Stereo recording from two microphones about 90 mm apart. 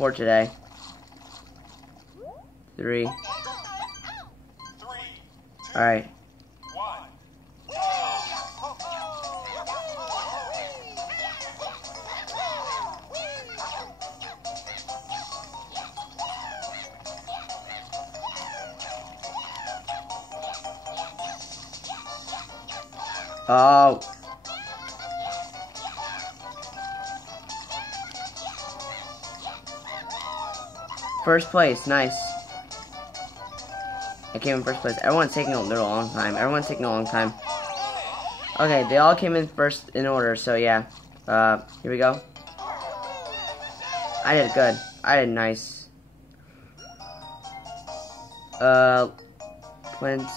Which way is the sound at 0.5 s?
45° left (ahead or behind).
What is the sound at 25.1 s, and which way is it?
Music, 45° left (ahead or behind).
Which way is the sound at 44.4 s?
45° left (ahead or behind).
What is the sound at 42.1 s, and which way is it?
Music, 45° left (ahead or behind).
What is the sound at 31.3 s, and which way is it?
Speech, 20° left (ahead or behind).